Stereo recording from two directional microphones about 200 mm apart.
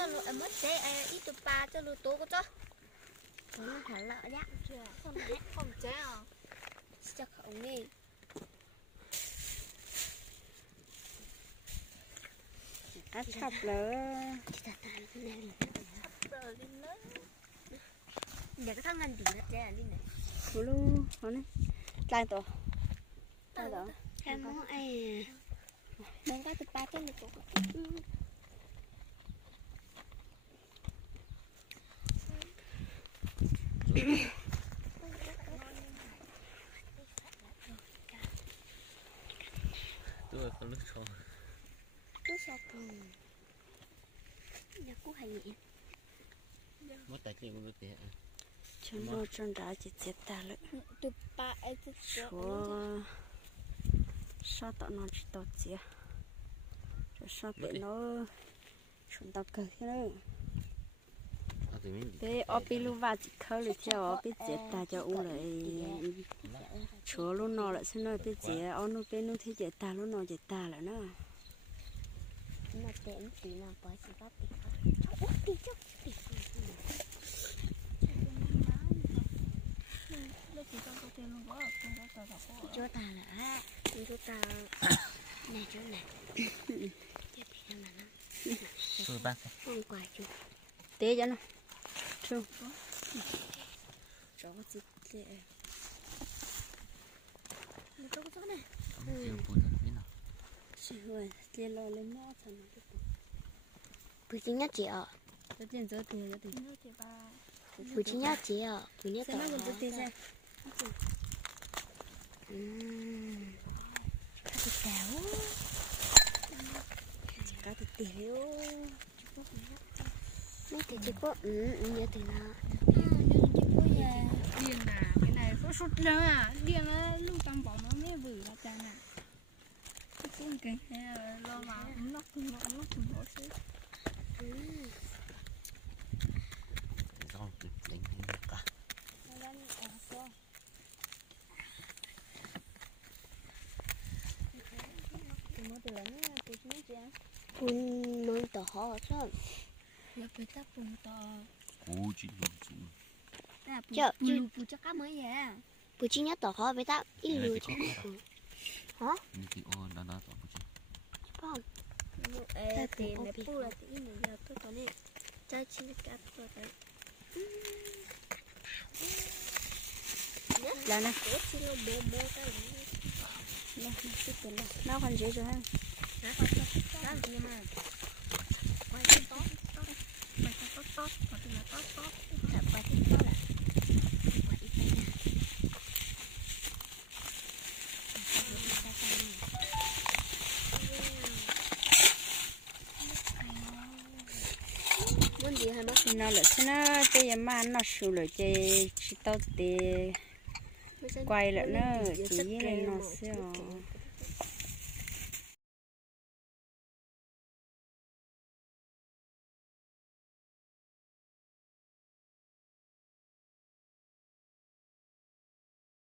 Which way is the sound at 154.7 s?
45° right (ahead or behind).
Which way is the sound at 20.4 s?
15° right (ahead or behind).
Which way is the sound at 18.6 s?
55° right (ahead or behind).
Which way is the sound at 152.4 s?
50° right (ahead or behind).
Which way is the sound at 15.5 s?
35° right (ahead or behind).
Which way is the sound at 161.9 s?
55° right (ahead or behind).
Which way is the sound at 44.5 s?
45° right (ahead or behind).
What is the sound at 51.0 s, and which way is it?
Speech, 30° left (ahead or behind).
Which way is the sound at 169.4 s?
40° right (ahead or behind).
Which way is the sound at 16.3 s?
10° left (ahead or behind).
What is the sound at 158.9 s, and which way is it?
Speech, 15° right (ahead or behind).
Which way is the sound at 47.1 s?
40° right (ahead or behind).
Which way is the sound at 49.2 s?
Centre (ahead or behind).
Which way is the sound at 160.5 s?
50° right (ahead or behind).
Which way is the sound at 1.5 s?
60° right (ahead or behind).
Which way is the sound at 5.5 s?
15° left (ahead or behind).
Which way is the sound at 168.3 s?
50° right (ahead or behind).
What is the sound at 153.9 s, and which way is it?
Speech, 5° left (ahead or behind).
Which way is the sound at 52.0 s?
10° right (ahead or behind).